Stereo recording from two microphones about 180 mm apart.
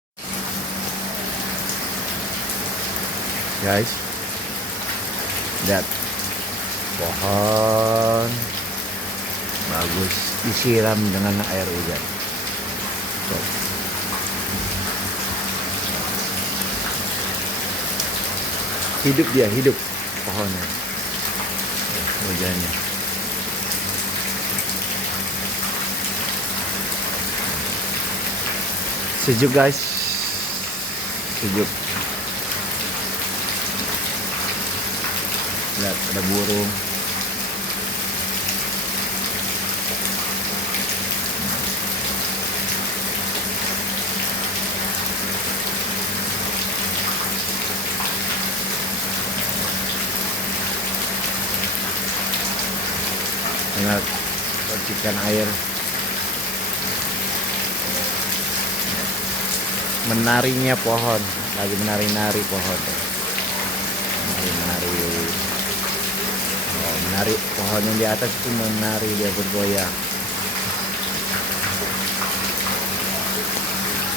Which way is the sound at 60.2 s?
Centre (ahead or behind).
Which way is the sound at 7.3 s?
15° right (ahead or behind).